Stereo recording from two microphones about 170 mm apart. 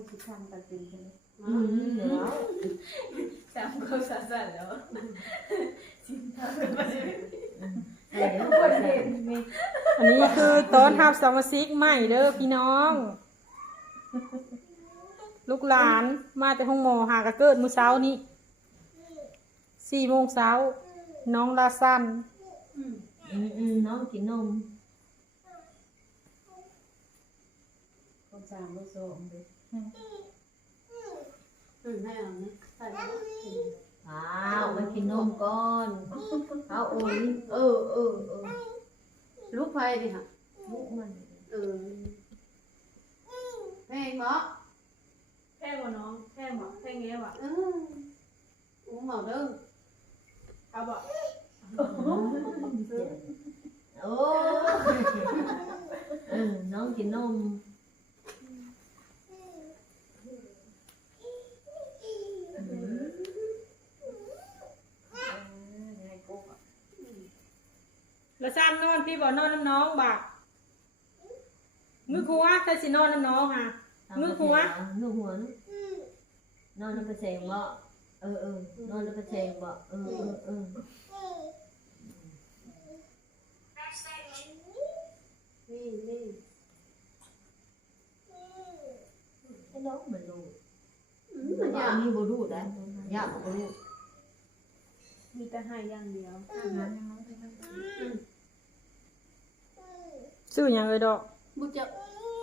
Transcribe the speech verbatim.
सांगतातอันนี้คือต้นฮับสมาชิกใหม่เด้อพี่น้องลูกหลานมาแต่ห้องหมอหากระเกิดมื้อเช้านี้สี่โมงเช้าน้องลาซันอืมอืมน้องกินนมคนสามลูกโซ่เลยอืมให้เอาเนี่ยใส่อ้าวมากินนมก่อนเอาโอ้ยเออเออเออลูกไฟดิค่ะลูกมันเออแพงเหรอแพงกว่าน้องแพงเหรอแพงเงี้ยวะอืมอุ้มเหรอเด้อเอาบ่โอ้เออน้องกินนมแล้วซ้ำนอนพี่บอกนอนน้ำน้องบักมือหัวถ้าสินอนน้ำน้องค่ะมือหัวมือหัวนู้นอนน้ำกระเซงบ่เออเออนอนน้ำกระเซงบ่เออเออเออนี่นี่ให้น้องมันดูมันอยากมีบรูได้อยากบรูมีแต่ให้อย่างเดียวซื้ออย่างเลยดอกบุญจะ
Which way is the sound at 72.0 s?
60° left (ahead or behind).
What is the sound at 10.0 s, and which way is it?
A woman's voice, 15° right (ahead or behind).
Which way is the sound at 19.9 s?
20° right (ahead or behind).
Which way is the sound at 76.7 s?
Centre (ahead or behind).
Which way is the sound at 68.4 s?
50° left (ahead or behind).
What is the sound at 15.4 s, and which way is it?
A woman's voice, 20° right (ahead or behind).